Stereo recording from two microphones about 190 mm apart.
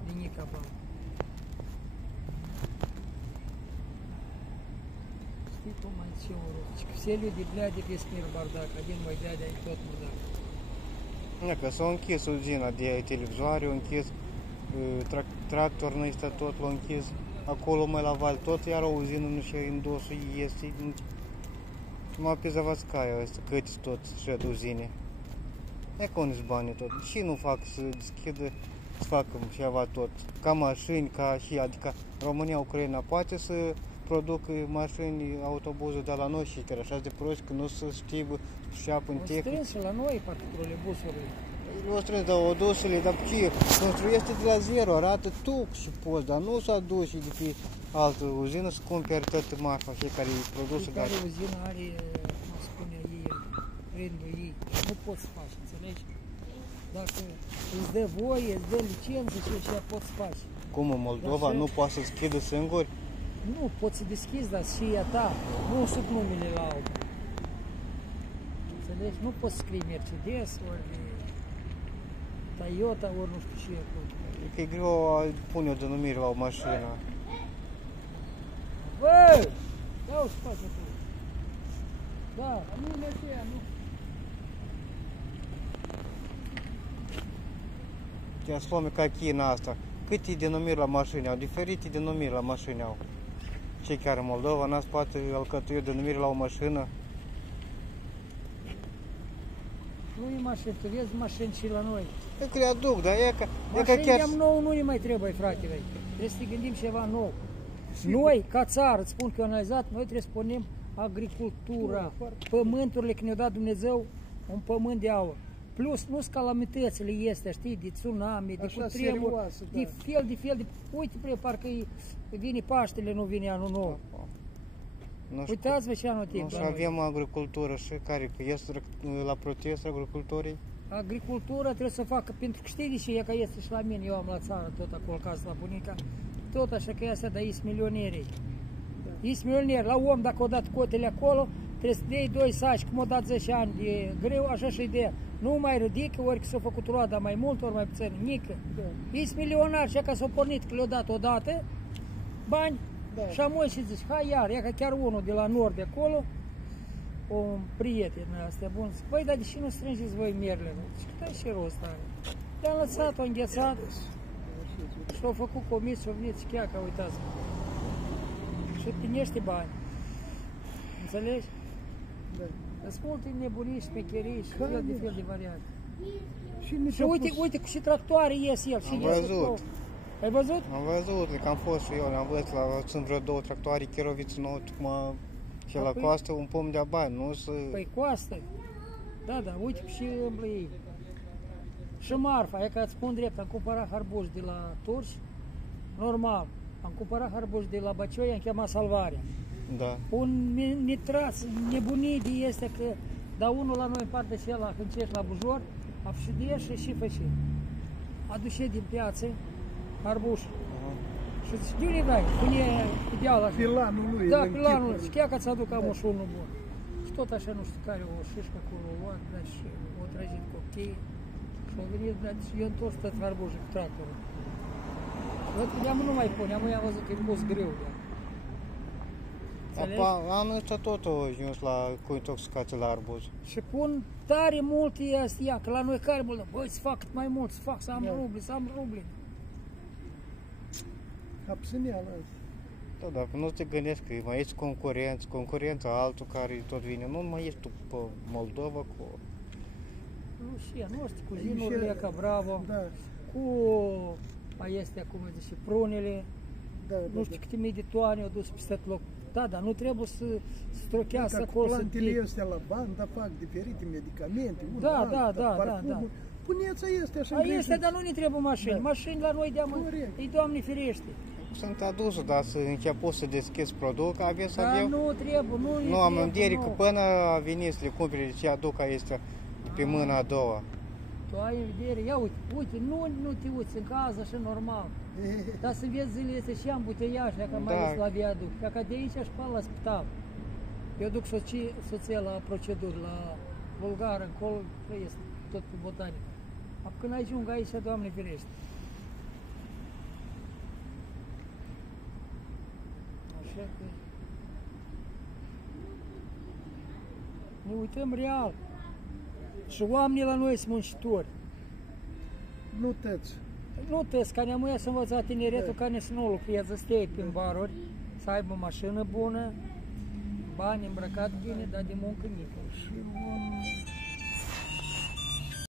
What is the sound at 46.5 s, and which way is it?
Speech, 35° left (ahead or behind).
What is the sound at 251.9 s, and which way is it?
Speech, 45° left (ahead or behind).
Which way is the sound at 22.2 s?
45° left (ahead or behind).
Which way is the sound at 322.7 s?
65° left (ahead or behind).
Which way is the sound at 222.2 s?
45° left (ahead or behind).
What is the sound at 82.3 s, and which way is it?
Speech, 45° left (ahead or behind).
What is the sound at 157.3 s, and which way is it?
Speech, 45° left (ahead or behind).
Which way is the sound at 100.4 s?
45° left (ahead or behind).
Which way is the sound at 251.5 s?
60° left (ahead or behind).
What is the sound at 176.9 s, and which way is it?
Speech, 45° left (ahead or behind).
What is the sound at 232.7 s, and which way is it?
Speech, 40° left (ahead or behind).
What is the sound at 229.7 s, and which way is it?
Speech, 45° left (ahead or behind).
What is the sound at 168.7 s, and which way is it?
Speech, 45° left (ahead or behind).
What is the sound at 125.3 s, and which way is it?
Speech, 45° left (ahead or behind).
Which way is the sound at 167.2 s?
25° left (ahead or behind).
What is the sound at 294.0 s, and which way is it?
Speech, 45° left (ahead or behind).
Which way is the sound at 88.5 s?
35° left (ahead or behind).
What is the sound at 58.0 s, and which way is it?
Speech, 40° left (ahead or behind).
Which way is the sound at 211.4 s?
40° left (ahead or behind).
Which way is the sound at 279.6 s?
45° left (ahead or behind).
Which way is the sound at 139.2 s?
45° left (ahead or behind).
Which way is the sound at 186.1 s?
45° left (ahead or behind).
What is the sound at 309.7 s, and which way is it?
Speech, 40° left (ahead or behind).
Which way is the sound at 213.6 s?
65° left (ahead or behind).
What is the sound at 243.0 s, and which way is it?
Speech, 45° left (ahead or behind).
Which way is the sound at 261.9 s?
60° left (ahead or behind).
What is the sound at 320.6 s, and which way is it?
Speech, 45° left (ahead or behind).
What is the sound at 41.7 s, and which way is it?
Speech, 45° left (ahead or behind).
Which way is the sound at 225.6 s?
40° left (ahead or behind).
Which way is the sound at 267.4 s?
45° left (ahead or behind).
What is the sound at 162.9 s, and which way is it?
Speech, 45° left (ahead or behind).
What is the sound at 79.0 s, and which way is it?
Speech, 45° left (ahead or behind).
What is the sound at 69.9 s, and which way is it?
Speech, 45° left (ahead or behind).